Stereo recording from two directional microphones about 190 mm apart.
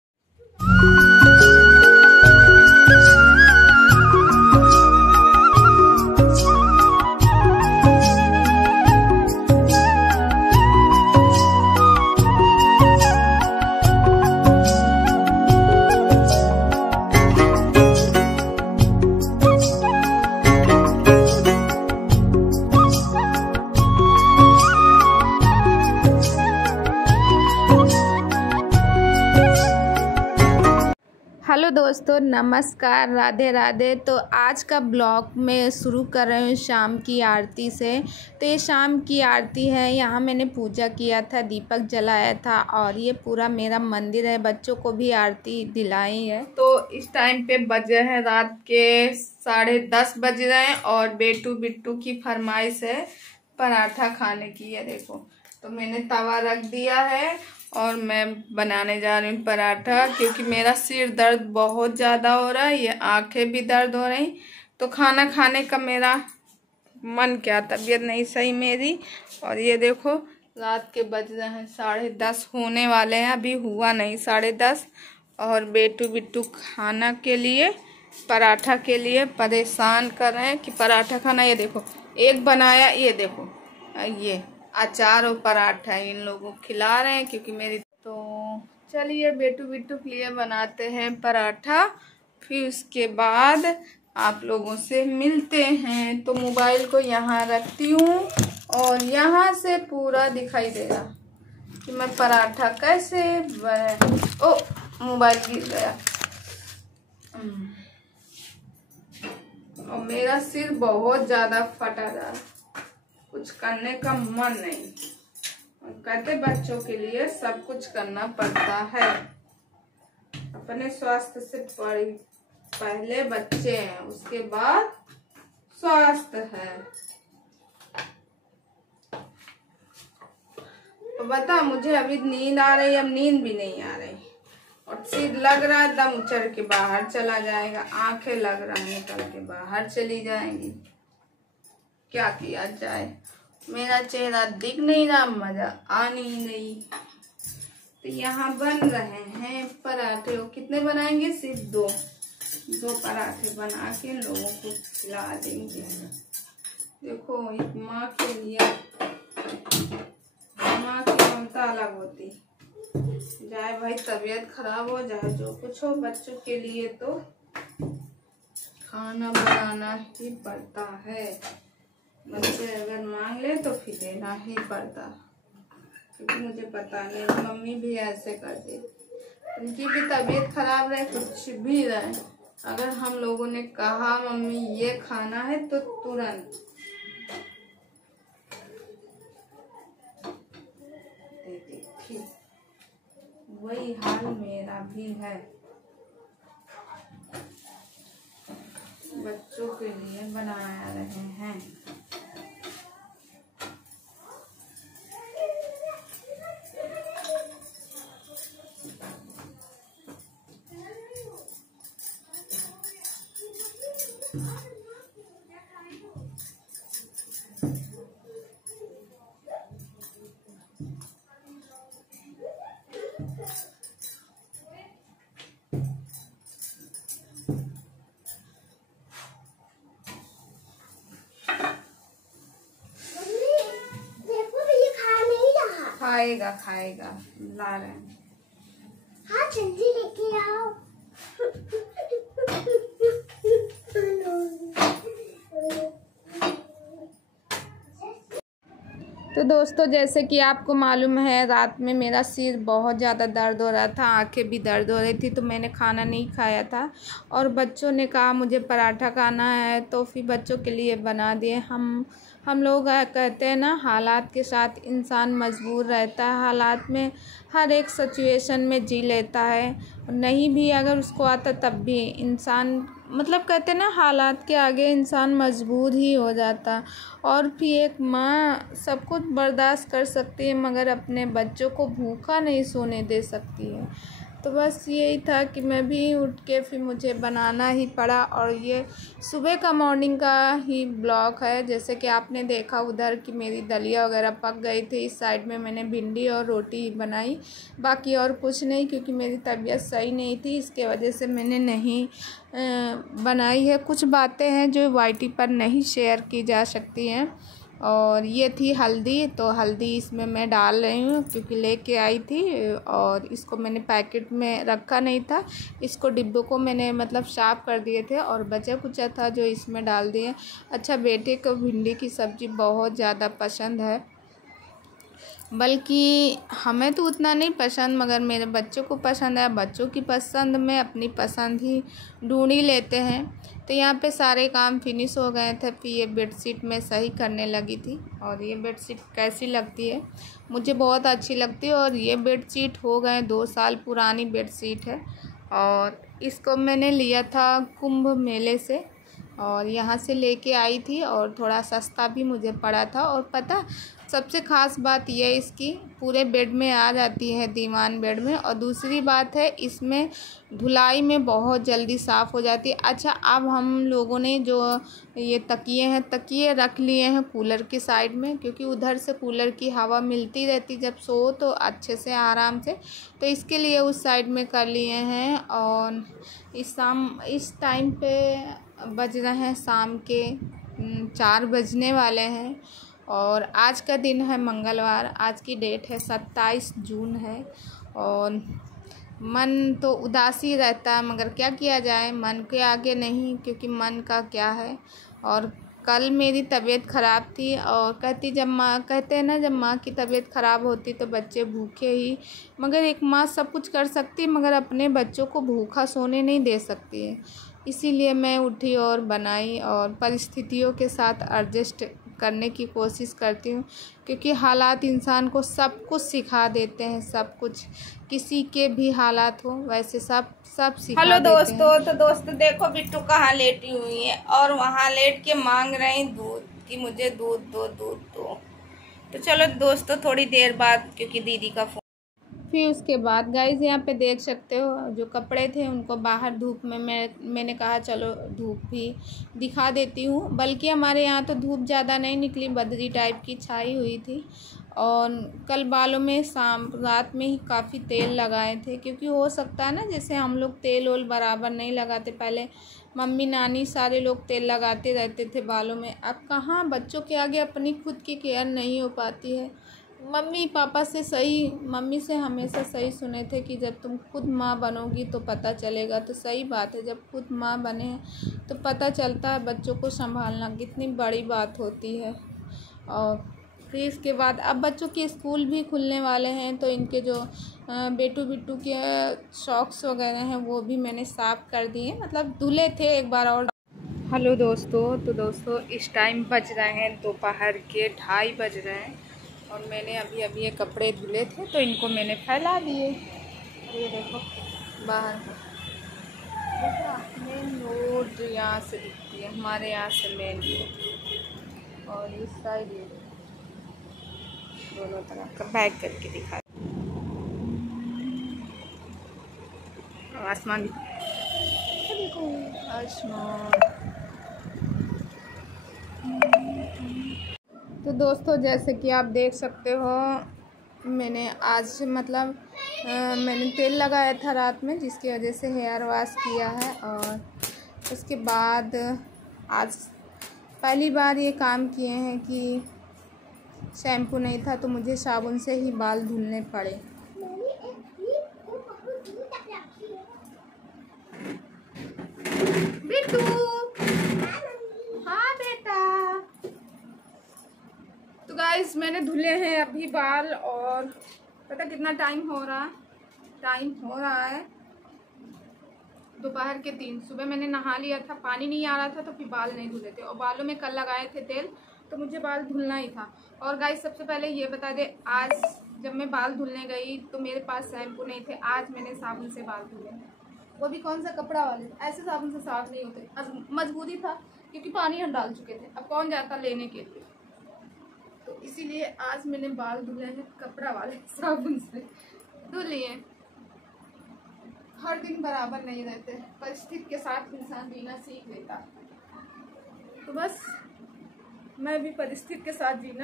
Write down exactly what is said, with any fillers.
Hello दोस्तों, नमस्कार, राधे राधे। तो आज का ब्लॉग मैं शुरू कर रही हूँ शाम की आरती से। तो ये शाम की आरती है, यहाँ मैंने पूजा किया था, दीपक जलाया था और ये पूरा मेरा मंदिर है। बच्चों को भी आरती दिलाई है। तो इस टाइम पे बजे हैं रात के साढ़े दस बज रहे हैं और बेटू बिट्टू की फरमाइश है पराठा खाने की है। देखो, तो मैंने तवा रख दिया है और मैं बनाने जा रही हूँ पराठा, क्योंकि मेरा सिर दर्द बहुत ज़्यादा हो रहा है, ये आंखें भी दर्द हो रही। तो खाना खाने का मेरा मन क्या, तबीयत नहीं सही मेरी। और ये देखो, रात के बज रहे हैं साढ़े दस होने वाले हैं, अभी हुआ नहीं साढ़े दस। और बेटू बिट्टू खाना के लिए, पराठा के लिए परेशान कर रहे हैं कि पराठा खाना। ये देखो, एक बनाया, ये देखो, ये अचार और पराठा इन लोगों को खिला रहे हैं क्योंकि मेरी। तो चलिए बेटू बिट्टू के लिए बनाते हैं पराठा, फिर उसके बाद आप लोगों से मिलते हैं। तो मोबाइल को यहाँ रखती हूँ और यहाँ से पूरा दिखाई देगा कि मैं पराठा कैसे बना। ओ, मोबाइल गिर गया और मेरा सिर बहुत ज़्यादा फटा जा रहा, कुछ करने का मन नहीं। कहते बच्चों के लिए सब कुछ करना पड़ता है, अपने स्वास्थ्य से पहले बच्चे हैं, उसके बाद स्वास्थ्य है। तो बता, मुझे अभी नींद आ रही, अब नींद भी नहीं आ रही और सिर लग रहा है दम चढ़ के बाहर चला जाएगा, आंखें लग रहा है निकल के बाहर चली जाएंगी। क्या किया जाए, मेरा चेहरा दिख नहीं रहा, मजा आ नहीं रही। तो यहाँ बन रहे हैं पराठे। कितने बनाएंगे? सिर्फ दो दो पराठे बना के लोगों को खिला देंगे। देखो, एक माँ के लिए, माँ की ममता अलग होती, चाहे भाई तबीयत खराब हो, चाहे जो कुछ हो, बच्चों के लिए तो खाना बनाना ही पड़ता है। बच्चे अगर मांग ले तो फिर लेना ही पड़ता, क्योंकि मुझे पता नहीं मम्मी भी ऐसे करती, उनकी भी तबीयत खराब रहे कुछ भी रहे, अगर हम लोगों ने कहा मम्मी ये खाना है तो तुरंत। देखिए वही हाल मेरा भी है, बच्चों के लिए बना रहे हैं। खाएगा खाएगा ला रहे हैं। हाँ जल्दी लेके आओ। तो दोस्तों जैसे कि आपको मालूम है रात में मेरा सिर बहुत ज़्यादा दर्द हो रहा था, आंखें भी दर्द हो रही थी, तो मैंने खाना नहीं खाया था और बच्चों ने कहा मुझे पराठा खाना है तो फिर बच्चों के लिए बना दिए। हम हम लोग कहते हैं ना हालात के साथ इंसान मजबूर रहता है, हालात में हर एक सिचुएशन में जी लेता है, नहीं भी अगर उसको आता तब भी इंसान मतलब कहते हैं ना हालात के आगे इंसान मजबूर ही हो जाता। और फिर एक माँ सब कुछ बर्दाश्त कर सकती है मगर अपने बच्चों को भूखा नहीं सोने दे सकती है। तो बस यही था कि मैं भी उठ के फिर मुझे बनाना ही पड़ा। और ये सुबह का मॉर्निंग का ही ब्लॉग है, जैसे कि आपने देखा उधर कि मेरी दलिया वगैरह पक गई थी, इस साइड में मैंने भिंडी और रोटी ही बनाई, बाकी और कुछ नहीं, क्योंकि मेरी तबीयत सही नहीं थी इसके वजह से मैंने नहीं बनाई है। कुछ बातें हैं जो वाई टी पर नहीं शेयर की जा सकती हैं। और ये थी हल्दी, तो हल्दी इसमें मैं डाल रही हूँ क्योंकि लेके आई थी और इसको मैंने पैकेट में रखा नहीं था। इसको डिब्बों को मैंने मतलब साफ़ कर दिए थे और बचा कुचा था जो इसमें डाल दिए। अच्छा, बेटे को भिंडी की सब्ज़ी बहुत ज़्यादा पसंद है, बल्कि हमें तो उतना नहीं पसंद मगर मेरे बच्चों को पसंद है। बच्चों की पसंद में अपनी पसंद ही ढूंढ ही लेते हैं। तो यहाँ पे सारे काम फिनिश हो गए थे, फिर ये बेडशीट में सही करने लगी थी। और ये बेडशीट कैसी लगती है, मुझे बहुत अच्छी लगती है। और ये बेडशीट हो गए दो साल पुरानी बेडशीट है और इसको मैंने लिया था कुंभ मेले से और यहाँ से लेके आई थी और थोड़ा सस्ता भी मुझे पड़ा था। और पता सबसे ख़ास बात यह इसकी पूरे बेड में आ जाती है, दीवान बेड में। और दूसरी बात है इसमें धुलाई में बहुत जल्दी साफ़ हो जाती है। अच्छा, अब हम लोगों ने जो ये तकिए हैं तकिए रख लिए हैं कूलर की साइड में, क्योंकि उधर से कूलर की हवा मिलती रहती जब सो तो अच्छे से आराम से, तो इसके लिए उस साइड में कर लिए हैं। और इस शाम इस टाइम पे बज रहे हैं शाम के चार बजने वाले हैं और आज का दिन है मंगलवार। आज की डेट है सत्ताईस जून है और मन तो उदासी रहता है मगर क्या किया जाए, मन के आगे नहीं, क्योंकि मन का क्या है। और कल मेरी तबीयत ख़राब थी और कहती जब माँ कहते हैं ना जब माँ की तबीयत ख़राब होती तो बच्चे भूखे ही, मगर एक माँ सब कुछ कर सकती है मगर अपने बच्चों को भूखा सोने नहीं दे सकती है। इसीलिए मैं उठी और बनाई और परिस्थितियों के साथ एडजस्ट करने की कोशिश करती हूँ, क्योंकि हालात इंसान को सब कुछ सिखा देते हैं। सब कुछ, किसी के भी हालात हो वैसे सब सब सिखा देते हैं। हेलो दोस्तों, तो दोस्तों देखो बिट्टू कहाँ लेटी हुई है और वहाँ लेट के मांग रही दूध कि मुझे दूध दो दूध दो। तो चलो दोस्तों थोड़ी देर बाद, क्योंकि दीदी का फोन। फिर उसके बाद गाइस यहाँ पे देख सकते हो जो कपड़े थे उनको बाहर धूप में मैं मैंने कहा चलो धूप भी दिखा देती हूँ। बल्कि हमारे यहाँ तो धूप ज़्यादा नहीं निकली, बदरी टाइप की छाई हुई थी। और कल बालों में शाम रात में ही काफ़ी तेल लगाए थे, क्योंकि हो सकता है ना जैसे हम लोग तेल ओल बराबर नहीं लगाते। पहले मम्मी नानी सारे लोग तेल लगाते रहते थे बालों में, अब कहाँ बच्चों के आगे अपनी खुद की केयर नहीं हो पाती है। मम्मी पापा से सही मम्मी से हमेशा सही सुने थे कि जब तुम खुद माँ बनोगी तो पता चलेगा। तो सही बात है, जब खुद माँ बने हैं तो पता चलता है बच्चों को संभालना कितनी बड़ी बात होती है। और फिर इसके बाद अब बच्चों के स्कूल भी खुलने वाले हैं, तो इनके जो बेटू बिट्टू के सॉक्स वगैरह हैं वो भी मैंने साफ़ कर दिए, मतलब धुले थे एक बार और। हेलो दोस्तों, तो दोस्तों इस टाइम बज रहे हैं दोपहर के ढाई बज रहे हैं और मैंने अभी अभी ये कपड़े धुले थे तो इनको मैंने फैला दिए। ये देखो बाहर मेन रोड यहाँ से दिखती है, हमारे यहाँ से मेन रोड, और इस साइड ये दोनों तरफ का बैक करके दिखा। आसमान देखो, आसमान। तो दोस्तों जैसे कि आप देख सकते हो मैंने आज मतलब आ, मैंने तेल लगाया था रात में, जिसकी वजह से हेयर वॉश किया है। और उसके बाद आज पहली बार ये काम किए हैं कि शैम्पू नहीं था तो मुझे साबुन से ही बाल धुलने पड़े। बिट्टू, हाँ बेटा। तो गाइस मैंने धुले हैं अभी बाल, और पता कितना टाइम हो रहा है टाइम हो रहा है दोपहर के तीन। सुबह मैंने नहा लिया था, पानी नहीं आ रहा था तो फिर बाल नहीं धुले थे, और बालों में कल लगाए थे तेल तो मुझे बाल धुलना ही था। और गाइस सबसे पहले ये बता दे, आज जब मैं बाल धुलने गई तो मेरे पास शैम्पू नहीं थे, आज मैंने साबुन से बाल धुले, वो भी कौन सा कपड़ा वाले, ऐसे साबुन से साफ नहीं होते। अब मजबूरी था क्योंकि पानी हम डाल चुके थे, अब कौन जाता लेने के लिए, तो इसीलिए आज मैंने बाल धुले हैं कपड़ा वाले साबुन से धुल लिए। हर दिन बराबर नहीं रहते, परिस्थिति के साथ इंसान जीना सीख लेता। तो बस मैं भी परिस्थिति के साथ जीना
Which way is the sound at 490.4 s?
25° right (ahead or behind).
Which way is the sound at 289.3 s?
35° left (ahead or behind).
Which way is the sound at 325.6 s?
45° left (ahead or behind).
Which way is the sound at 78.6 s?
5° right (ahead or behind).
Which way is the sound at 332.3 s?
40° left (ahead or behind).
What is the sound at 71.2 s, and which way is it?
Speech, 5° right (ahead or behind).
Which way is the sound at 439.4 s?
30° left (ahead or behind).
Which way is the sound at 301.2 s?
45° left (ahead or behind).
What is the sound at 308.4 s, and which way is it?
A woman's voice, 40° left (ahead or behind).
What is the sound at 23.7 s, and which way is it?
Music, centre (ahead or behind).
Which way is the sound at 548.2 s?
Centre (ahead or behind).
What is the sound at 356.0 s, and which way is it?
A woman's voice, 40° left (ahead or behind).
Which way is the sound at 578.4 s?
5° right (ahead or behind).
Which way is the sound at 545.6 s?
10° right (ahead or behind).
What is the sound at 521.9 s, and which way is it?
A child's voice, 20° left (ahead or behind).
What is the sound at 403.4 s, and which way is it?
Speech, 40° left (ahead or behind).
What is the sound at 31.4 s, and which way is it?
A woman's voice, 45° left (ahead or behind).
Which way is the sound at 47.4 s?
5° right (ahead or behind).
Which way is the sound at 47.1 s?
5° right (ahead or behind).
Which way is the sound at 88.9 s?
5° left (ahead or behind).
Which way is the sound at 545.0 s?
10° right (ahead or behind).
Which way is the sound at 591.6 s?
10° right (ahead or behind).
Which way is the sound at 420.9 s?
5° left (ahead or behind).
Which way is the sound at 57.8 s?
Centre (ahead or behind).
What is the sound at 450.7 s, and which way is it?
A woman's voice, 30° left (ahead or behind).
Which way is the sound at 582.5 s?
5° right (ahead or behind).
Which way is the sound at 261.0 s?
35° left (ahead or behind).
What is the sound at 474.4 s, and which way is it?
Speech, 25° left (ahead or behind).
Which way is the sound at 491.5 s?
5° right (ahead or behind).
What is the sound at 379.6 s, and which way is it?
A woman's voice, 40° left (ahead or behind).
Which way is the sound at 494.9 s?
20° left (ahead or behind).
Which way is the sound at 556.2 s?
5° right (ahead or behind).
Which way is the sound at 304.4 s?
35° left (ahead or behind).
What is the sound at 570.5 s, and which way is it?
A woman's voice, 15° right (ahead or behind).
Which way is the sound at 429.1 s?
5° right (ahead or behind).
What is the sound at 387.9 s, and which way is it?
A woman's voice, 40° left (ahead or behind).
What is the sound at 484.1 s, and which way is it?
Speech, centre (ahead or behind).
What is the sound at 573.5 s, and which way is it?
A woman's voice, centre (ahead or behind).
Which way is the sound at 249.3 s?
30° left (ahead or behind).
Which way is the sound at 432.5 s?
30° left (ahead or behind).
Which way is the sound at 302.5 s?
25° left (ahead or behind).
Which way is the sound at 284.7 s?
30° left (ahead or behind).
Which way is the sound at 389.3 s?
35° left (ahead or behind).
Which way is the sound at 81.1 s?
20° left (ahead or behind).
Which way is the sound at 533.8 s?
15° left (ahead or behind).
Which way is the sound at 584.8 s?
15° right (ahead or behind).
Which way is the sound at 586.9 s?
5° right (ahead or behind).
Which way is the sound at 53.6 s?
15° left (ahead or behind).